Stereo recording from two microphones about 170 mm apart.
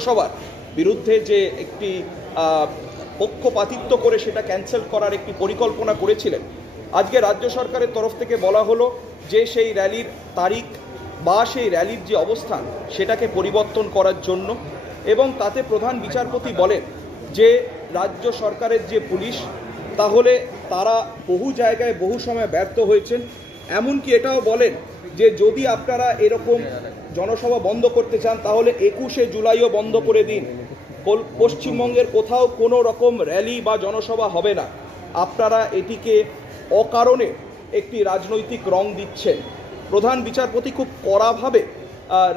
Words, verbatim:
সবার বিরুদ্ধে যে একটি পক্ষপাতিত্ব করে সেটা ক্যান্সেল করার একটি পরিকল্পনা করেছিলেন, আজকে রাজ্য সরকারের তরফ থেকে বলা হলো যে সেই র্যালির তারিখ বা সেই র্যালির যে অবস্থান সেটাকে পরিবর্তন করার জন্য, এবং তাতে প্রধান বিচারপতি বলেন যে রাজ্য সরকারের যে পুলিশ তাহলে তারা বহু জায়গায় বহু সময় ব্যর্থ হয়েছেন। এমনকি এটাও বলেন যে যদি আপনারা এরকম জনসভা বন্ধ করতে চান তাহলে একুশে জুলাইও বন্ধ করে দিন, পশ্চিমবঙ্গের কোথাও কোনো রকম র্যালি বা জনসভা হবে না, আপনারা এটিকে অকারণে একটি রাজনৈতিক রং দিচ্ছেন। প্রধান বিচারপতি খুব কড়াভাবে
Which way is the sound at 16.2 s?
Centre (ahead or behind).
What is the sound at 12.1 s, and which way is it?
A man's voice, 30° left (ahead or behind).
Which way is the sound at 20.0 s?
30° left (ahead or behind).